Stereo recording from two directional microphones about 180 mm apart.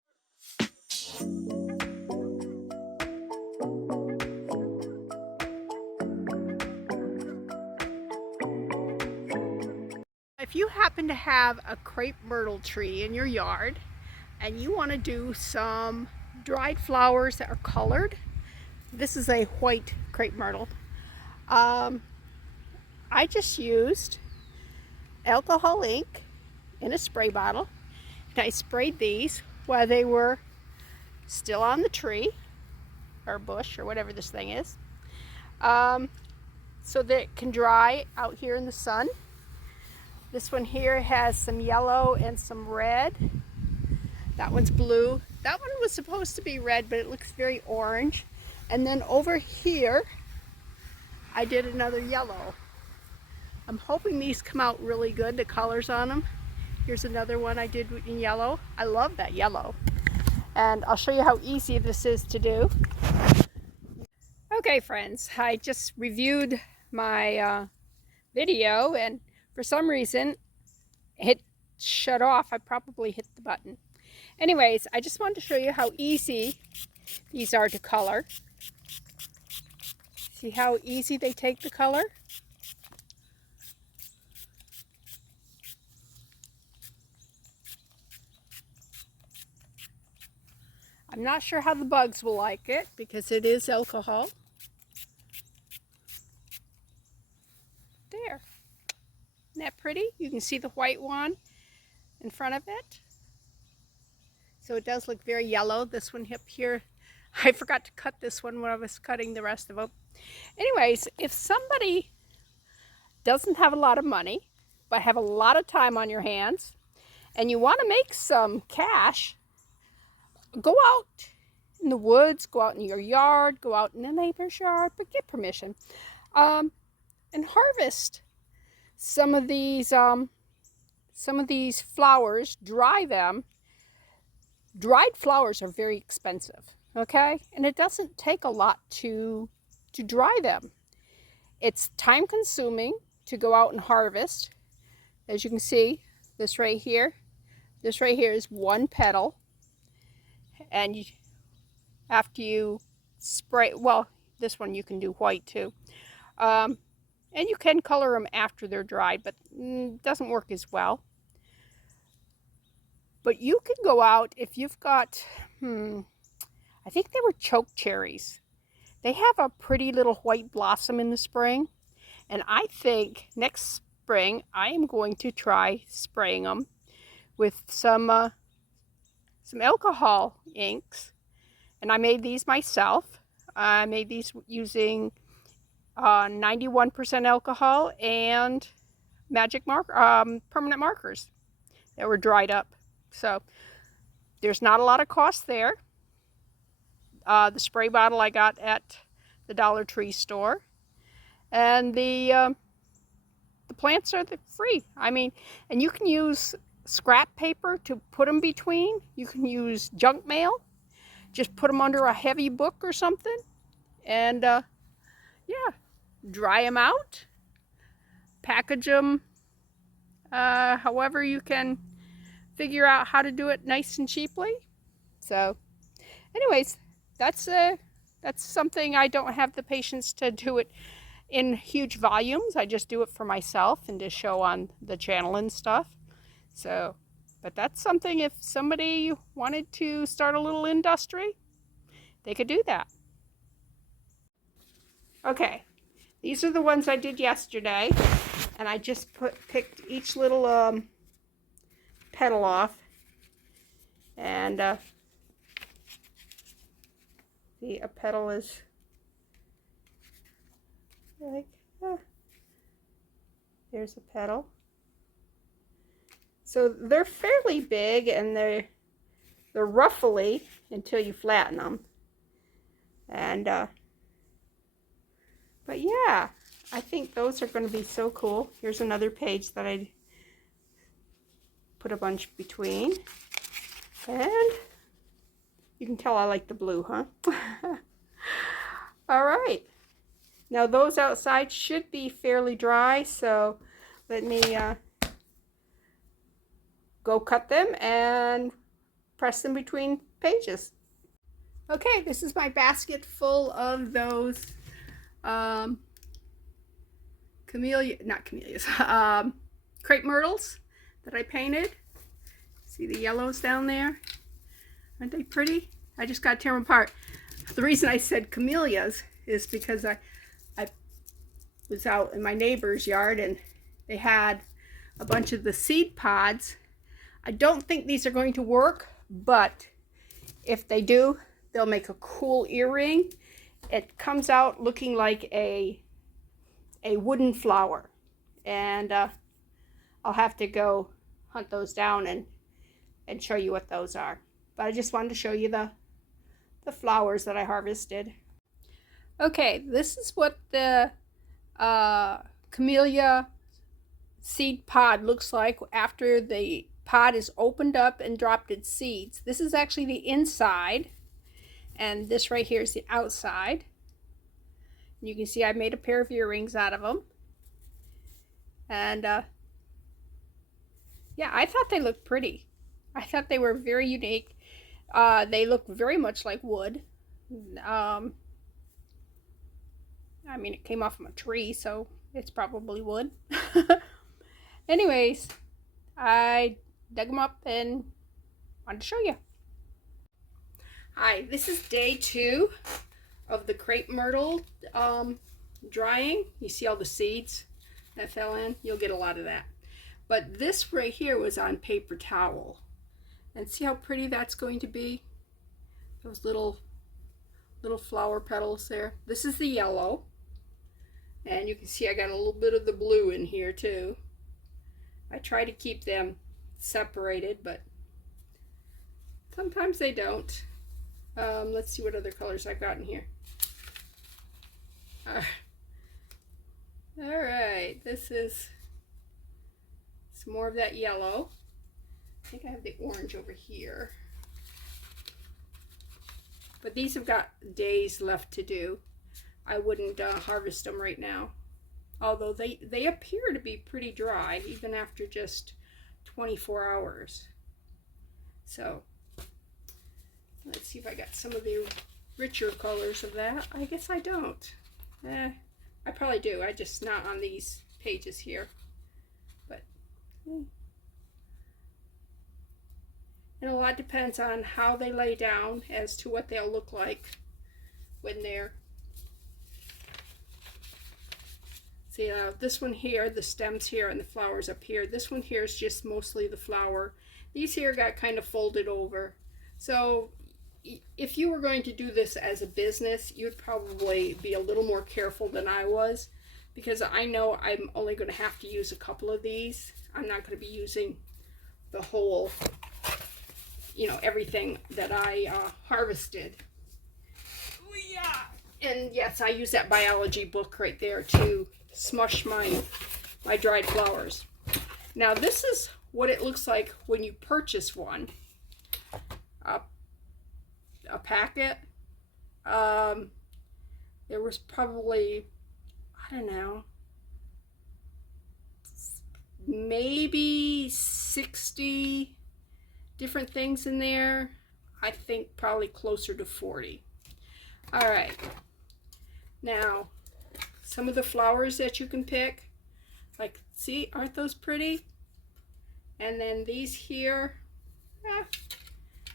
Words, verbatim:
If you happen to have a crepe myrtle tree in your yard and you want to do some dried flowers that are colored, this is a white crepe myrtle. Um, I just used alcohol ink in a spray bottle, and I sprayed these while they were still on the tree or bush or whatever this thing is, um, so that it can dry out here in the sun. This one here has some yellow and some red. That one's blue. That one was supposed to be red, but it looks very orange. And then over here, I did another yellow. I'm hoping these come out really good, the colors on them. Here's another one I did in yellow. I love that yellow. And I'll show you how easy this is to do. Okay, friends, I just reviewed my uh, video, and for some reason, it shut off. I probably hit the button. Anyways, I just wanted to show you how easy these are to color. See how easy they take the color? I'm not sure how the bugs will like it because it is alcohol. There. Isn't that pretty? You can see the white one in front of it. So it does look very yellow. This one up here, I forgot to cut this one when I was cutting the rest of them. Anyways, if somebody doesn't have a lot of money, but have a lot of time on your hands, and you want to make some cash, go out in the woods, go out in your yard, go out in a neighbor's yard, but get permission, um, and harvest some of these um, some of these flowers, dry them. Dried flowers are very expensive, okay? And it doesn't take a lot to to dry them. It's time consuming to go out and harvest. As you can see, this right here, this right here is one petal. And you, after you spray, well, this one you can do white too. Um, and you can color them after they're dried, but it doesn't work as well. But you can go out if you've got, hmm, I think they were choke cherries. They have a pretty little white blossom in the spring. And I think next spring I am going to try spraying them with some, uh, some alcohol inks. And I made these myself. I made these using uh, ninety-one percent alcohol and magic mark, um, permanent markers that were dried up. So there's not a lot of cost there. Uh, the spray bottle I got at the Dollar Tree store, and the uh, the plants are the free. I mean, and you can use scrap paper to put them between. You can use junk mail. Just put them under a heavy book or something, and uh, yeah, dry them out. Package them uh, however you can figure out how to do it nice and cheaply. So anyways, that's uh, that's something I don't have the patience to do it in huge volumes. I just do it for myself and to show on the channel and stuff. So, but that's something if somebody wanted to start a little industry, they could do that. Okay, these are the ones I did yesterday, and I just put picked each little um, petal off, and uh, see, a petal is like, uh, there's a petal. So they're fairly big, and they're they're ruffly until you flatten them, and uh, But yeah, I think those are going to be so cool. Here's another page that I put a bunch between. And you can tell I like the blue, huh? All right. Now those outside should be fairly dry, so let me uh, go cut them and press them between pages. Okay, this is my basket full of those um, camellia, not camellias, um, crepe myrtles that I painted. See the yellows down there? Aren't they pretty? I just got to tear them apart. The reason I said camellias is because I, I was out in my neighbor's yard and they had a bunch of the seed pods. I don't think these are going to work, but if they do, they'll make a cool earring. It comes out looking like a, a wooden flower. And uh, I'll have to go hunt those down and, and show you what those are. But I just wanted to show you the, the flowers that I harvested. Okay, this is what the uh, camellia seed pod looks like after the pod is opened up and dropped its seeds. This is actually the inside, and this right here is the outside. You can see I made a pair of earrings out of them. And uh, yeah, I thought they looked pretty. I thought they were very unique. Uh, they look very much like wood. Um, I mean, it came off from a tree, so it's probably wood. Anyways, I dug them up and wanted to show you. Hi, this is day two of the crepe myrtle um, drying. You see all the seeds that fell in? You'll get a lot of that. But this right here was on paper towel. And see how pretty that's going to be? Those little little flower petals there. This is the yellow. And you can see I got a little bit of the blue in here too. I try to keep them separated, but sometimes they don't. Um, let's see what other colors I've got in here. Uh, all right, this is some more of that yellow. I think I have the orange over here. But these have got days left to do. I wouldn't uh, harvest them right now. Although they, they appear to be pretty dry, even after just twenty-four hours. So, let's see if I got some of the richer colors of that. I guess I don't. Eh, I probably do. I just not on these pages here. But, eh. And a lot depends on how they lay down as to what they'll look like when they're... See, uh, this one here, the stems here and the flowers up here. This one here is just mostly the flower. These here got kind of folded over. So if you were going to do this as a business, you'd probably be a little more careful than I was, because I know I'm only going to have to use a couple of these. I'm not going to be using the whole, you know, everything that I uh, harvested. Yeah. And yes, I use that biology book right there to smush my, my dried flowers. Now this is what it looks like when you purchase one. Uh, a packet. Um, there was probably, I don't know, maybe sixty different things in there. I think probably closer to forty. All right. Now, some of the flowers that you can pick, like, see, aren't those pretty? And then these here, eh,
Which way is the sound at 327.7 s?
5° right (ahead or behind).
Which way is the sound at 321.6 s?
15° right (ahead or behind).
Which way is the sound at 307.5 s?
Centre (ahead or behind).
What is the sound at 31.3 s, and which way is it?
Speech, centre (ahead or behind).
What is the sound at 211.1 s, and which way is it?
Speech, 10° left (ahead or behind).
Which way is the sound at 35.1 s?
Centre (ahead or behind).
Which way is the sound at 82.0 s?
45° left (ahead or behind).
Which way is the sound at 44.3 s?
Centre (ahead or behind).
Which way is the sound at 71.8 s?
5° left (ahead or behind).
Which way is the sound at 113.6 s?
10° left (ahead or behind).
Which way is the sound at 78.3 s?
40° left (ahead or behind).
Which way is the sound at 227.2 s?
5° left (ahead or behind).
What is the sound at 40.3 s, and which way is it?
Speech, 10° left (ahead or behind).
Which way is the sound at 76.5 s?
45° left (ahead or behind).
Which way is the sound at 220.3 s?
10° right (ahead or behind).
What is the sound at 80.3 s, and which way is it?
Speech, 15° left (ahead or behind).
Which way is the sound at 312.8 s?
Centre (ahead or behind).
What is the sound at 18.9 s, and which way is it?
Speech, 10° left (ahead or behind).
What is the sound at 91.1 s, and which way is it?
Speech, 15° left (ahead or behind).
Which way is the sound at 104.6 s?
5° left (ahead or behind).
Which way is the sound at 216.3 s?
5° right (ahead or behind).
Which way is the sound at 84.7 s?
25° left (ahead or behind).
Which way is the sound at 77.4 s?
10° left (ahead or behind).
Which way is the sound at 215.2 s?
5° right (ahead or behind).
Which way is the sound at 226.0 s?
5° left (ahead or behind).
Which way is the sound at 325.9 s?
10° left (ahead or behind).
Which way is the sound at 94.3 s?
20° left (ahead or behind).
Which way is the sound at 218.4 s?
5° right (ahead or behind).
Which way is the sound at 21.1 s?
10° left (ahead or behind).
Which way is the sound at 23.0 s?
15° left (ahead or behind).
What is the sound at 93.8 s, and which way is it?
Speech, 25° left (ahead or behind).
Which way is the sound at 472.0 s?
35° left (ahead or behind).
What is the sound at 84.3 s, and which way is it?
Rub, 40° left (ahead or behind).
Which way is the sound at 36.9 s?
Centre (ahead or behind).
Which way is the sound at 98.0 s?
5° left (ahead or behind).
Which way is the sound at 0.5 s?
Centre (ahead or behind).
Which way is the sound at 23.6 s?
10° left (ahead or behind).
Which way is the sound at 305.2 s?
5° right (ahead or behind).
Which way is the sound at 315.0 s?
5° right (ahead or behind).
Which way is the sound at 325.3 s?
Centre (ahead or behind).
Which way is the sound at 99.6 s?
Centre (ahead or behind).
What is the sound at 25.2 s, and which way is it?
Speech, 10° left (ahead or behind).